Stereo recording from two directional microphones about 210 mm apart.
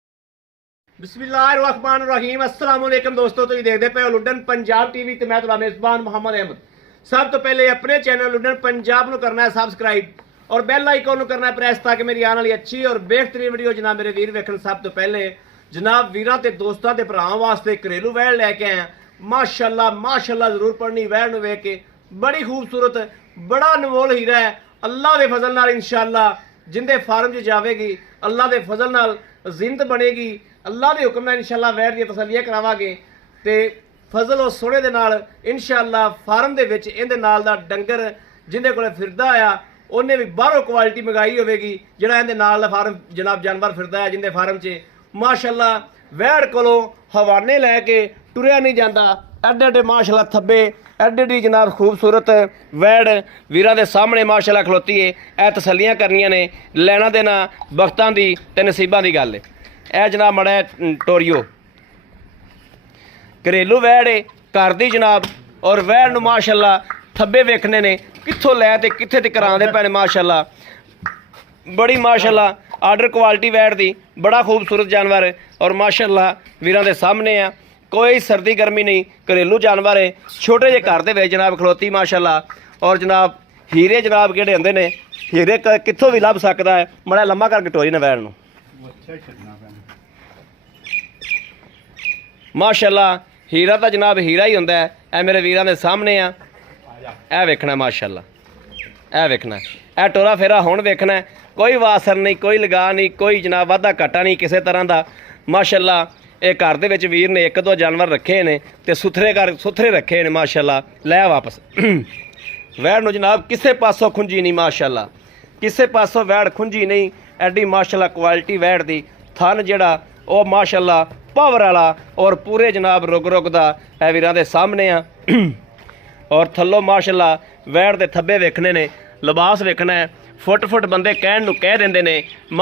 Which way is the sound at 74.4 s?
25° right (ahead or behind).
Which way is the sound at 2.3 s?
15° right (ahead or behind).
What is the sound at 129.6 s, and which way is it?
A man's voice, 5° right (ahead or behind).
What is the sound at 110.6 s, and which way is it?
A man's voice, centre (ahead or behind).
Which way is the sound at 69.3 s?
30° right (ahead or behind).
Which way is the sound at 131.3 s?
5° right (ahead or behind).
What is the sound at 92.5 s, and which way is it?
A man's voice, 5° right (ahead or behind).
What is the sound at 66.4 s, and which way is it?
Speech, centre (ahead or behind).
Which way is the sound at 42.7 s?
25° right (ahead or behind).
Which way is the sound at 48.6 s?
45° right (ahead or behind).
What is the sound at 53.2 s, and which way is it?
A man's voice, 5° right (ahead or behind).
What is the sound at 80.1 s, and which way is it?
Speech, centre (ahead or behind).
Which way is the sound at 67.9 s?
25° right (ahead or behind).